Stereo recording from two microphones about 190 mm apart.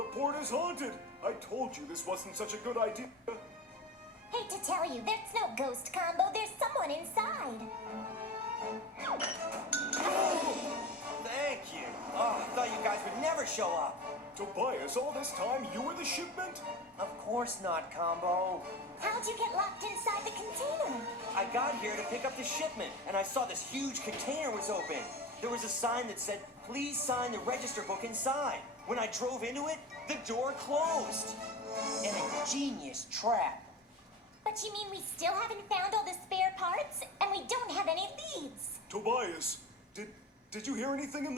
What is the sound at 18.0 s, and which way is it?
Speech, 25° right (ahead or behind).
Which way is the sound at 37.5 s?
5° right (ahead or behind).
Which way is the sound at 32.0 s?
5° right (ahead or behind).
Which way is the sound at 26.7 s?
10° right (ahead or behind).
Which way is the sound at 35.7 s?
5° right (ahead or behind).